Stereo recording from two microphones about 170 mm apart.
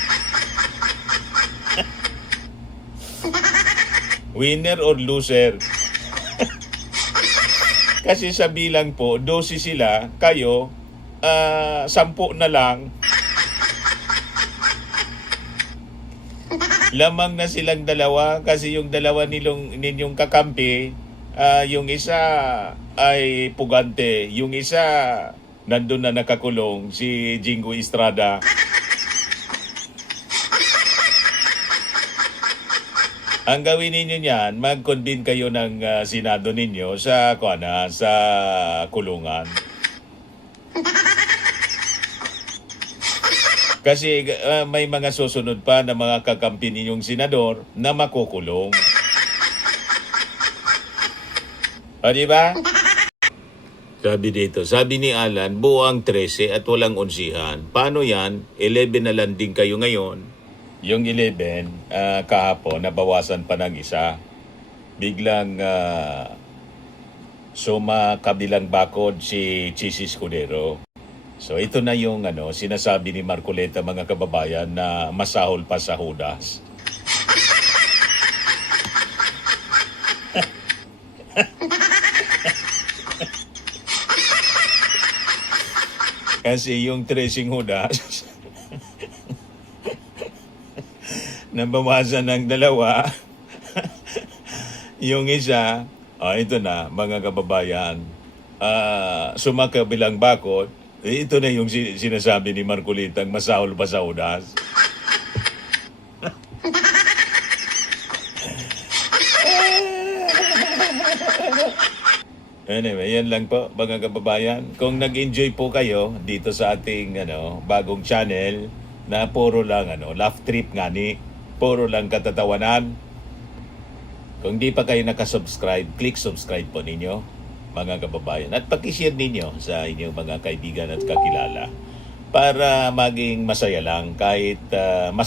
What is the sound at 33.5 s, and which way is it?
A man's voice, 5° left (ahead or behind).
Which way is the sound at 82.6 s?
25° left (ahead or behind).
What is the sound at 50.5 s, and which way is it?
Quack, 20° left (ahead or behind).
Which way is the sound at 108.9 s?
25° left (ahead or behind).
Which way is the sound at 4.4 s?
5° left (ahead or behind).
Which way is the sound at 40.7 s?
20° left (ahead or behind).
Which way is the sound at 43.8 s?
5° left (ahead or behind).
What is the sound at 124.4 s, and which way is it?
Speech, 5° left (ahead or behind).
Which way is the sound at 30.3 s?
20° left (ahead or behind).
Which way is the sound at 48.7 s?
20° left (ahead or behind).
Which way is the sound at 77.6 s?
25° left (ahead or behind).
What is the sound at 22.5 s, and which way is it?
Speech, 5° left (ahead or behind).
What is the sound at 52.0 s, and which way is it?
Speech, 10° left (ahead or behind).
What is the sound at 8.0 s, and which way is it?
Speech, 10° left (ahead or behind).